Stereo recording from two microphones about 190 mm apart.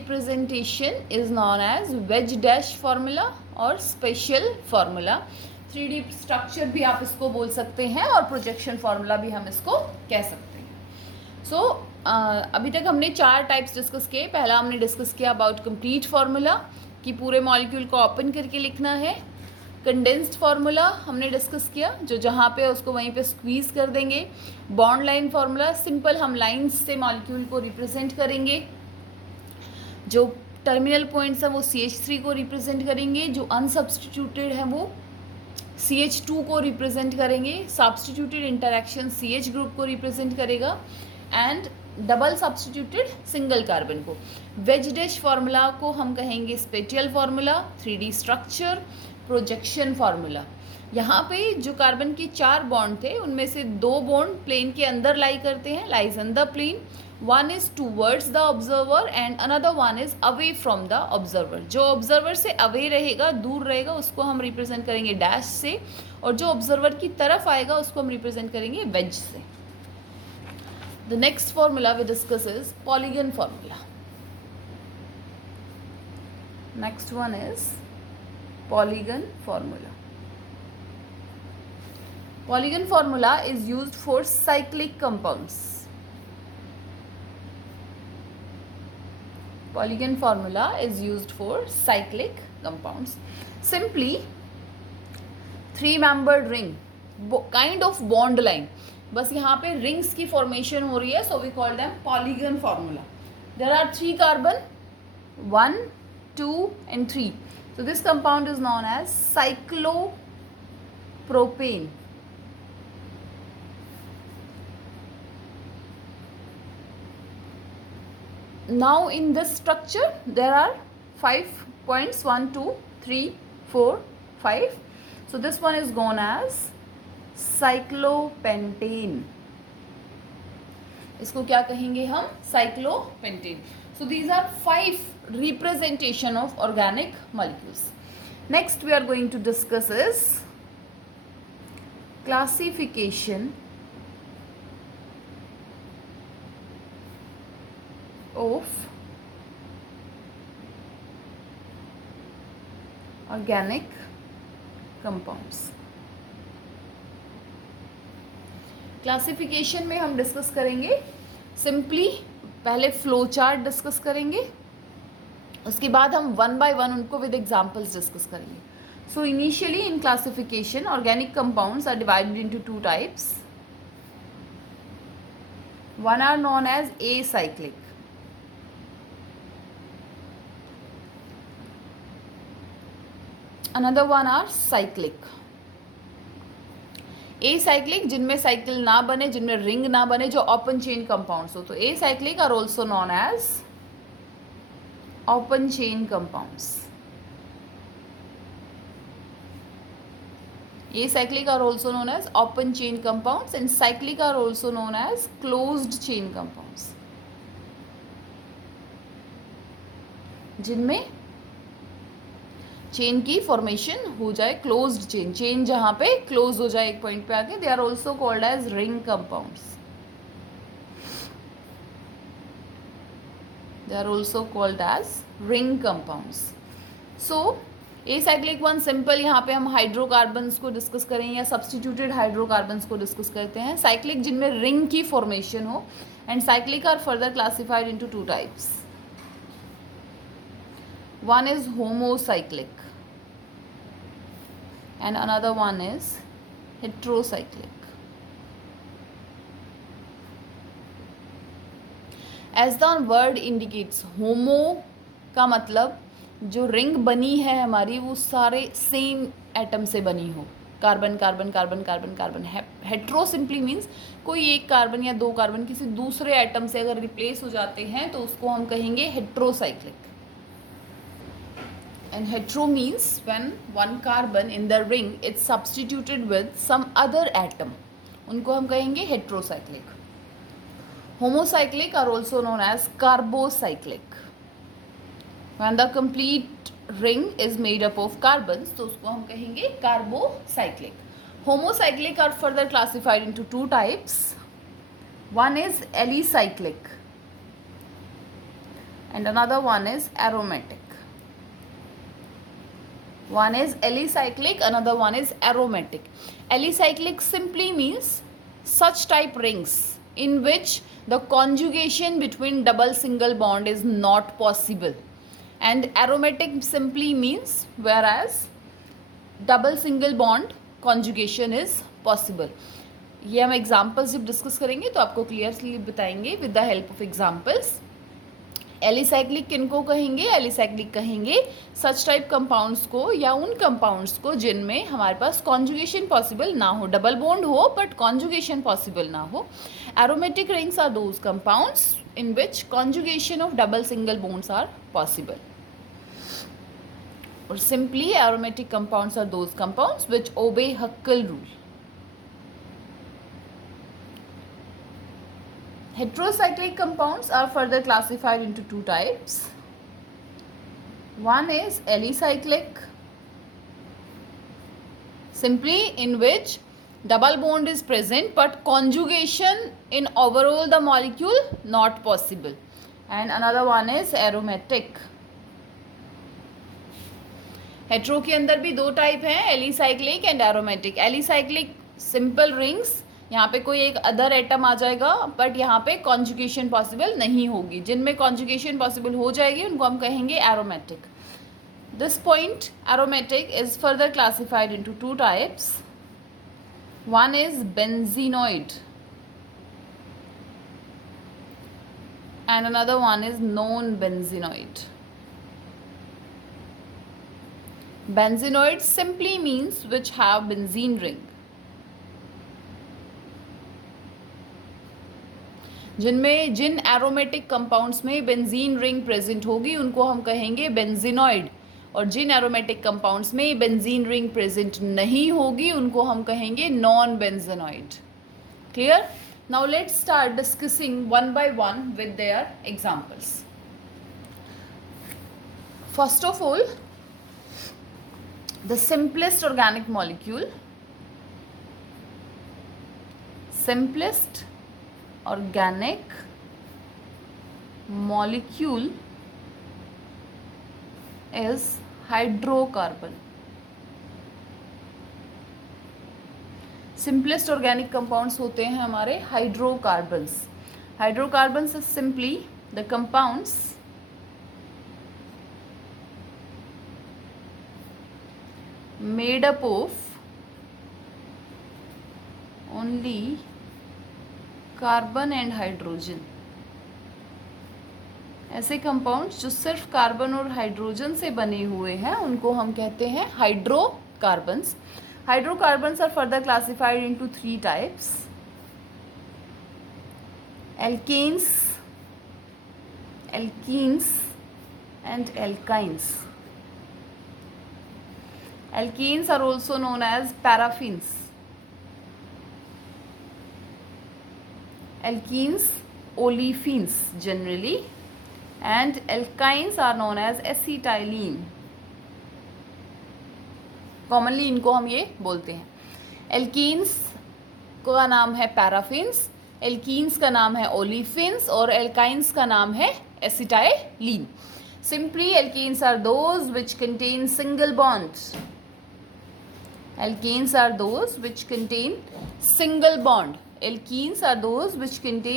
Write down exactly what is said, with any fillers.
representation is known as wedge dash formula और special formula. Three D structure भी आप इसको बोल सकते हैं और projection formula भी हम इसको कह सकते हैं. So uh, अभी तक हमने चार टाइप्स डिस्कस किए. पहला हमने डिस्कस किया अबाउट कंप्लीट फार्मूला कि पूरे मॉलिक्यूल को ओपन करके लिखना है. कंडेंस्ड फार्मूला हमने डिस्कस किया जो जहाँ पे उसको वहीं पे स्क्वीज़ कर देंगे. बॉन्ड लाइन फार्मूला सिंपल हम लाइंस से मॉलिक्यूल को रिप्रेजेंट करेंगे. जो टर्मिनल पॉइंट्स हैं वो सी एच थ्री को रिप्रेजेंट करेंगे. जो अनसब्स्टिट्यूटेड हैं वो सी एच टू को रिप्रेजेंट करेंगे. Substituted interaction C H group को रिप्रेजेंट करेगा and double substituted single carbon को. वेज डैश फार्मूला को हम कहेंगे spatial formula, three D structure, projection formula. यहाँ पे जो कार्बन के चार बॉन्ड थे उनमें से दो बॉन्ड प्लेन के अंदर लाई करते हैं, lies in the plane. One is towards the observer and another one is away from the observer. जो ऑब्जर्वर से अवे रहेगा, दूर रहेगा, उसको हम रिप्रेजेंट करेंगे डैश से, और जो ऑब्जर्वर की तरफ आएगा उसको हम रिप्रेजेंट करेंगे वेज से. The next formula we discuss is polygon formula. Next one is polygon formula. Polygon formula is used for cyclic compounds. Polygon formula is used for cyclic compounds. Simply three membered ring, kind of bond line. बस यहाँ पे rings की formation हो रही है, so we call them polygon formula. There are three carbon, one, two and three. So this compound is known as cyclopropane. Now in this structure there are five points, one, two, three, four, five. So this one is known as cyclopentane. इसको क्या कहेंगे हम? cyclopentane. So these are five representation of organic molecules. Next we are going to discuss is classification of organic compounds. Classification में हम discuss करेंगे simply पहले flow chart discuss करेंगे, उसके बाद हम वन बाय वन उनको विद एग्जांपल्स डिस्कस करेंगे. So initially in classification organic compounds are divided into two types. One are known as acyclic. Another one are cyclic. Acyclic जिनमें cycle ना बने, जिनमें रिंग ना बने, जो ओपन चेन कंपाउंड्स हो, तो acyclic are also known as open chain compounds. Acyclic are also known as open chain compounds and cyclic are also known as closed chain compounds. जिनमें चेन की फॉर्मेशन हो जाए, closed chain, chain जहाँ पे close हो जाए एक point पे आके, they are also called as ring compounds. They are also called as ring compounds. So acyclic one simple, यहाँ पे हम हाइड्रोकार्बन्स को डिस्कस करें या सब्स्टिट्यूटेड हाइड्रोकार्बन्स को डिस्कस करते हैं. साइक्लिक जिनमें रिंग की फॉर्मेशन हो, and cyclic are further classified into two types. One is homocyclic and another one is heterocyclic. As the word indicates, होमो का मतलब जो रिंग बनी है हमारी वो सारे सेम एटम से बनी हो, carbon carbon carbon carbon carbon. Hetero simply means कोई एक कार्बन या दो कार्बन किसी दूसरे एटम से अगर रिप्लेस हो जाते हैं तो उसको हम कहेंगे heterocyclic. And hetero means when one carbon in the ring it's substituted with some other atom, उनको हम कहेंगे heterocyclic. Homocyclic are also known as carbocyclic. When the complete ring is made up of carbons, तो उसको हम कहेंगे carbocyclic. Homocyclic are further classified into two types. One is alicyclic and another one is aromatic. One is alicyclic, another one is aromatic. Alicyclic simply means such type rings in which the conjugation between double single bond is not possible. And aromatic simply means whereas double single bond conjugation is possible. ये हम examples जब discuss करेंगे तो आपको clearly बताएंगे with the help of examples. Alicyclic किनको कहेंगे? Alicyclic कहेंगे सच टाइप कंपाउंड्स को या उन कंपाउंड्स को जिनमें हमारे पास कॉन्जुगेशन पॉसिबल ना हो, डबल बॉन्ड हो बट कॉन्जुगेशन पॉसिबल ना हो. Aromatic rings are those compounds in which conjugation of double single bonds are possible. और simply aromatic compounds are those compounds which ओबे हक्कल rule. Heterocyclic compounds are further classified into two types. One is alicyclic, simply in which double bond is present but conjugation in overall the molecule not possible. And another one is aromatic. Hetero के अंदर भी दो type हैं, alicyclic and aromatic. Alicyclic simple rings, यहाँ पे कोई एक other atom आ जाएगा बट यहाँ पे कॉन्जुगेशन पॉसिबल नहीं होगी. जिनमें कॉन्जुगेशन पॉसिबल हो जाएगी उनको हम कहेंगे aromatic. This point aromatic is further classified into two types. One is benzenoid and another one is non benzenoid. Benzenoid simply means which have benzene ring, जिनमें जिन एरोमेटिक कंपाउंड्स में बेंजीन रिंग प्रेजेंट होगी उनको हम कहेंगे benzenoid, और जिन aromatic compounds में benzene ring present नहीं होगी उनको हम कहेंगे non benzenoid. Clear? Now let's start discussing one by one with their examples. First of all, the simplest organic molecule, simplest organic molecule is hydrocarbon. Simplest organic compounds होते हैं हमारे hydrocarbons. Hydrocarbons is simply the compounds made up of only carbon and hydrogen. ऐसे compounds जो सिर्फ carbon और hydrogen से बने हुए हैं उनको हम कहते हैं hydrocarbons. Hydrocarbons are further classified into three types. Alkanes, alkenes and alkynes. Alkanes are also known as paraffins. Alkenes, olefins generally, and alkynes are known as acetylene. Commonly इनको हम ये बोलते हैं. Alkenes का नाम है paraffins, alkenes का नाम है olefins और alkynes का नाम है acetylene. Simply alkenes are those which contain single bonds. Alkenes are those which contain single bond. Alkenes are those which contain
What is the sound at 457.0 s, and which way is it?
A woman's voice, 5° right (ahead or behind).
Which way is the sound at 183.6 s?
25° right (ahead or behind).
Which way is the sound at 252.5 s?
30° right (ahead or behind).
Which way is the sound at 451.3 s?
5° right (ahead or behind).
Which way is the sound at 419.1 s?
30° right (ahead or behind).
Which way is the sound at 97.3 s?
30° right (ahead or behind).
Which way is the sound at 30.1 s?
40° right (ahead or behind).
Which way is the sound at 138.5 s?
15° right (ahead or behind).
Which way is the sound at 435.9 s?
20° right (ahead or behind).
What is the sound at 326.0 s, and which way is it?
A woman's voice, 35° right (ahead or behind).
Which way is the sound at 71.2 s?
30° right (ahead or behind).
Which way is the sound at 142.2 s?
15° right (ahead or behind).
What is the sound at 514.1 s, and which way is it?
A woman's voice, 15° right (ahead or behind).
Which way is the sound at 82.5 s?
20° right (ahead or behind).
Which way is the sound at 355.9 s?
25° right (ahead or behind).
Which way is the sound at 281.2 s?
20° right (ahead or behind).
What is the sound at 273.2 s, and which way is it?
A woman's voice, 40° right (ahead or behind).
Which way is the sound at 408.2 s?
30° right (ahead or behind).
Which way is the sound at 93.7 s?
15° right (ahead or behind).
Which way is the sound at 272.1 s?
20° right (ahead or behind).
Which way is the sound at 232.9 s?
20° right (ahead or behind).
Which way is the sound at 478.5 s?
5° right (ahead or behind).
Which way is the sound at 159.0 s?
30° right (ahead or behind).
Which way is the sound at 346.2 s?
15° right (ahead or behind).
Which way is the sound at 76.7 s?
15° right (ahead or behind).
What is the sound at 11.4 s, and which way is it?
A woman's voice, 25° right (ahead or behind).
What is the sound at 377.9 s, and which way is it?
A woman's voice, 35° right (ahead or behind).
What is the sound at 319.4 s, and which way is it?
A woman's voice, 20° right (ahead or behind).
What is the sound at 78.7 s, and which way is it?
A woman's voice, 15° right (ahead or behind).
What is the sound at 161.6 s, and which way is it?
A woman's voice, 25° right (ahead or behind).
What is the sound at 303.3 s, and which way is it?
A woman's voice, 15° right (ahead or behind).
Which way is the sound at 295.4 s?
10° right (ahead or behind).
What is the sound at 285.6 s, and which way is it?
A woman's voice, 25° right (ahead or behind).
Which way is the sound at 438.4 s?
15° right (ahead or behind).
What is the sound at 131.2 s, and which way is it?
A woman's voice, 25° right (ahead or behind).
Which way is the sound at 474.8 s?
5° right (ahead or behind).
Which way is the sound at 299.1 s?
15° right (ahead or behind).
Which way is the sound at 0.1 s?
30° right (ahead or behind).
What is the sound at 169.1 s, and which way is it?
A woman's voice, 15° right (ahead or behind).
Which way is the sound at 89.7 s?
15° right (ahead or behind).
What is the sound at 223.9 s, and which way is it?
A woman's voice, 20° right (ahead or behind).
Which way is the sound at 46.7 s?
35° right (ahead or behind).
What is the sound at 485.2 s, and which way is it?
A woman's voice, 10° right (ahead or behind).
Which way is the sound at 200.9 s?
20° right (ahead or behind).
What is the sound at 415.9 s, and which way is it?
A woman's voice, 30° right (ahead or behind).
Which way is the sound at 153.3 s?
15° right (ahead or behind).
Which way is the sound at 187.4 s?
30° right (ahead or behind).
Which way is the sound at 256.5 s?
30° right (ahead or behind).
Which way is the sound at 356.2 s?
15° right (ahead or behind).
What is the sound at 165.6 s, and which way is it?
A woman's voice, 25° right (ahead or behind).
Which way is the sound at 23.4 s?
30° right (ahead or behind).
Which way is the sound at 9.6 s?
35° right (ahead or behind).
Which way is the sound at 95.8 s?
15° right (ahead or behind).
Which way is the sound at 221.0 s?
15° right (ahead or behind).